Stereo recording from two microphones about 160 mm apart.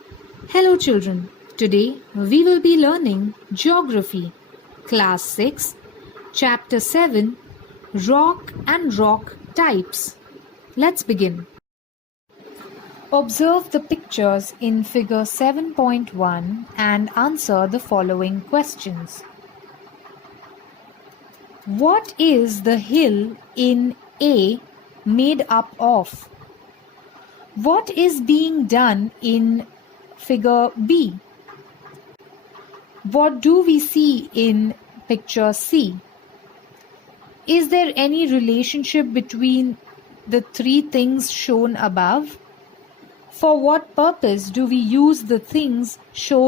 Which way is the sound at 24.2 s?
60° left (ahead or behind).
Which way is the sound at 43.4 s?
45° left (ahead or behind).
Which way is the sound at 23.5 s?
55° left (ahead or behind).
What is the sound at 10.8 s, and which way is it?
Speech, 50° left (ahead or behind).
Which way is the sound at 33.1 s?
50° left (ahead or behind).